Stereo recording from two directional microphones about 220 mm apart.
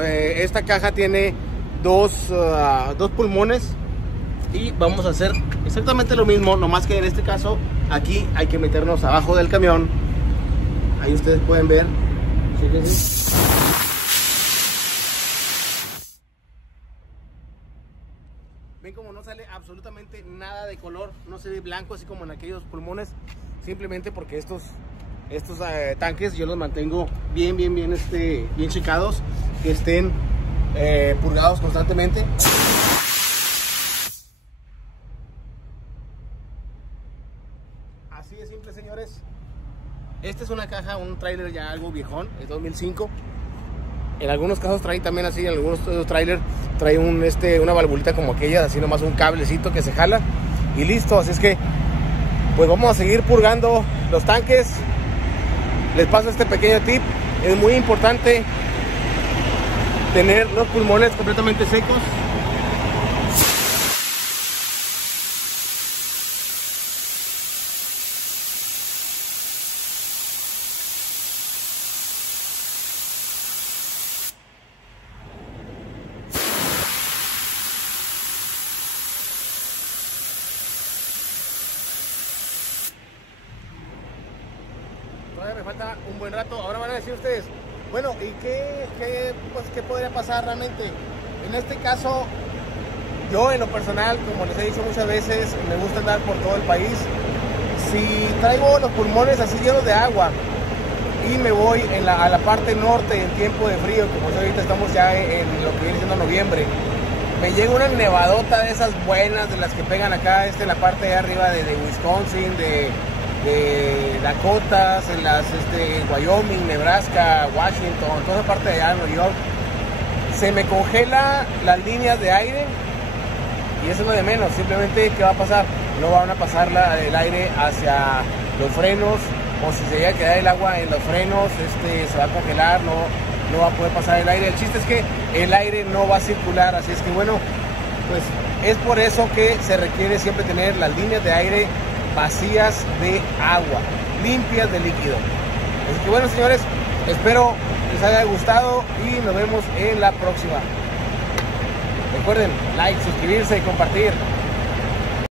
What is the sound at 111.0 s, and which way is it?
Speech, 10° left (ahead or behind).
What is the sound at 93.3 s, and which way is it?
Speech, 10° left (ahead or behind).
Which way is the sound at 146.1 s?
15° left (ahead or behind).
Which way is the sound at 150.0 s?
15° left (ahead or behind).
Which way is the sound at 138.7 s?
15° left (ahead or behind).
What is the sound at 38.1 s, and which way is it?
Vehicle, 15° left (ahead or behind).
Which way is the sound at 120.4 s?
15° left (ahead or behind).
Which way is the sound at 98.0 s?
15° left (ahead or behind).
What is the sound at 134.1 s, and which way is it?
Speech, 10° left (ahead or behind).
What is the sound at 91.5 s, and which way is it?
Speech, 20° left (ahead or behind).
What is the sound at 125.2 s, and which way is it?
Speech, 10° left (ahead or behind).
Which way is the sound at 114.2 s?
10° left (ahead or behind).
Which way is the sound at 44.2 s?
10° left (ahead or behind).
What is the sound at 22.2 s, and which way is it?
Speech, 5° left (ahead or behind).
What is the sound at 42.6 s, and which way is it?
Speech, 15° left (ahead or behind).